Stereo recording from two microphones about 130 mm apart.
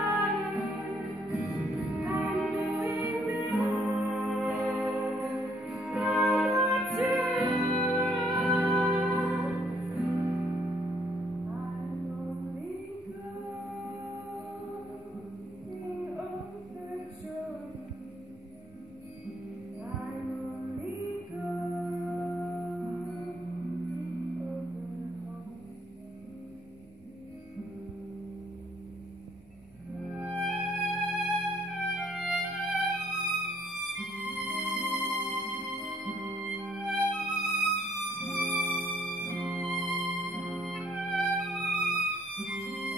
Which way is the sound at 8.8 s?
20° right (ahead or behind).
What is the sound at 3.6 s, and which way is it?
Music, centre (ahead or behind).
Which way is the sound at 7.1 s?
10° right (ahead or behind).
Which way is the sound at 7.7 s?
5° left (ahead or behind).